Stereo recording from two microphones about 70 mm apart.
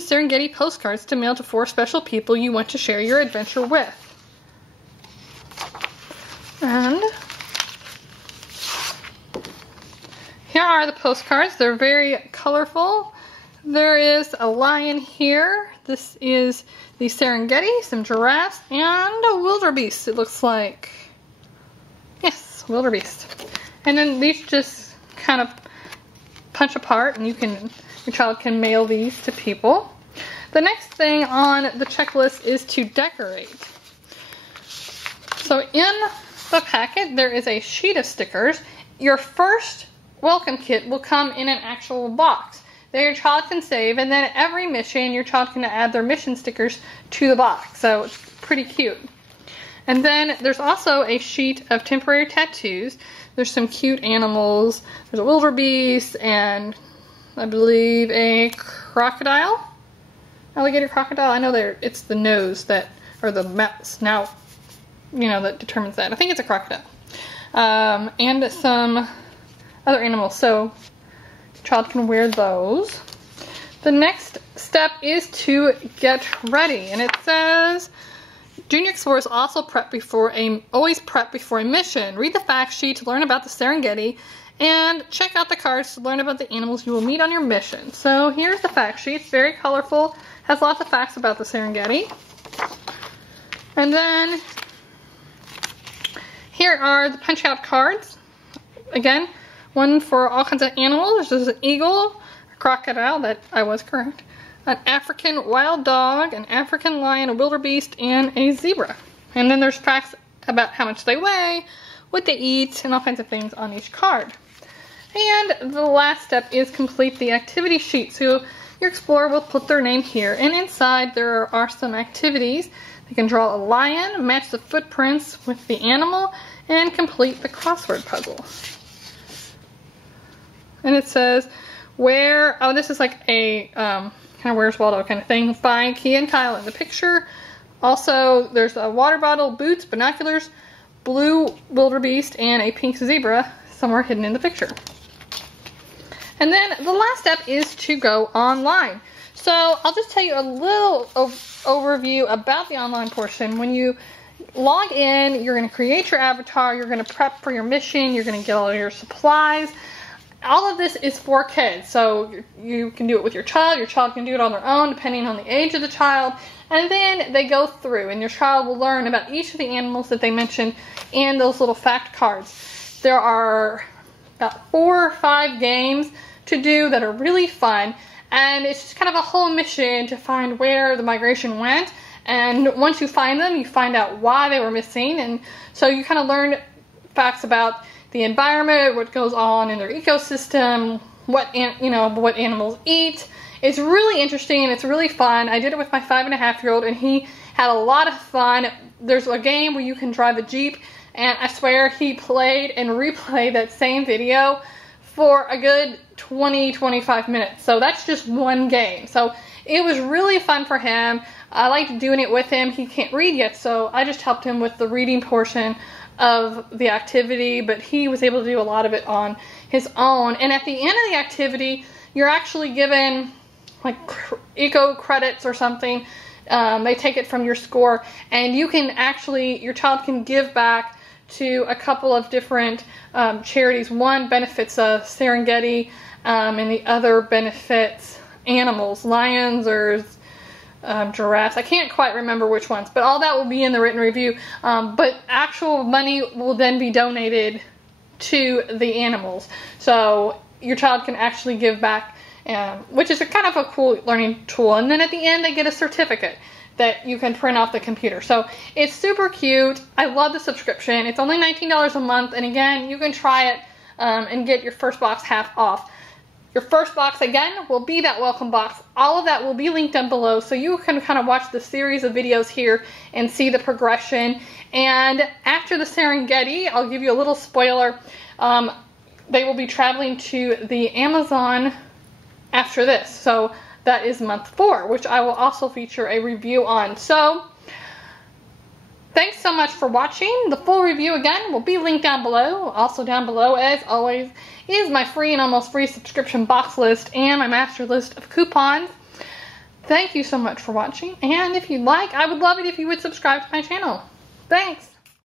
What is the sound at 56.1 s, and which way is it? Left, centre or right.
Speech, left.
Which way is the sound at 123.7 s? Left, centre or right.
Left.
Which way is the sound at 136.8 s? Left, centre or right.
Left.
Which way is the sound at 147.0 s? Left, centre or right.
Centre.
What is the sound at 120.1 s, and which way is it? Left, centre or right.
Speech, left.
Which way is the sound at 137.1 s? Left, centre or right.
Left.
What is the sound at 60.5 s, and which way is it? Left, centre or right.
A woman's voice, left.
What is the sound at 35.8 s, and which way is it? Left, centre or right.
Speech, centre.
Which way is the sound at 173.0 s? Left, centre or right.
Centre.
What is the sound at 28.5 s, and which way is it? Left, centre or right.
Speech, left.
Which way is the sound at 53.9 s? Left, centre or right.
Left.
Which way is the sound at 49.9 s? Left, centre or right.
Centre.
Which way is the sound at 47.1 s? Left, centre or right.
Centre.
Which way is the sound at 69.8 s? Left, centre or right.
Left.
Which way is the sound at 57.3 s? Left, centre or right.
Left.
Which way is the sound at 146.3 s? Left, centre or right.
Centre.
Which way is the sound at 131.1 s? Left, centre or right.
Left.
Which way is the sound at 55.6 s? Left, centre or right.
Left.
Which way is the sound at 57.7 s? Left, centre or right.
Left.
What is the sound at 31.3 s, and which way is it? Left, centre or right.
Speech, left.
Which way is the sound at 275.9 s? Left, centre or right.
Centre.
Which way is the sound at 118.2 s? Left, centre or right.
Left.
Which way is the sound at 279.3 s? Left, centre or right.
Centre.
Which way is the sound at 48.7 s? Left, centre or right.
Left.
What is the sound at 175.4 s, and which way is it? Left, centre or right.
A woman's voice, centre.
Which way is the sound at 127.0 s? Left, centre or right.
Centre.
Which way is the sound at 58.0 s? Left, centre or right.
Left.